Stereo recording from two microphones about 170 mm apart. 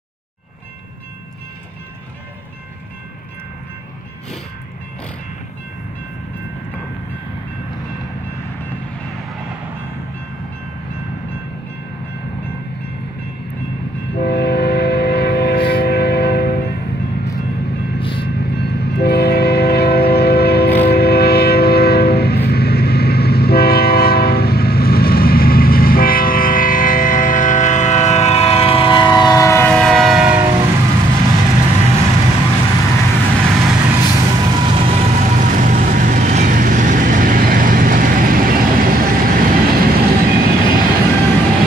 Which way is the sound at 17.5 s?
70° left (ahead or behind).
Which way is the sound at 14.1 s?
70° left (ahead or behind).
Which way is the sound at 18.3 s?
70° left (ahead or behind).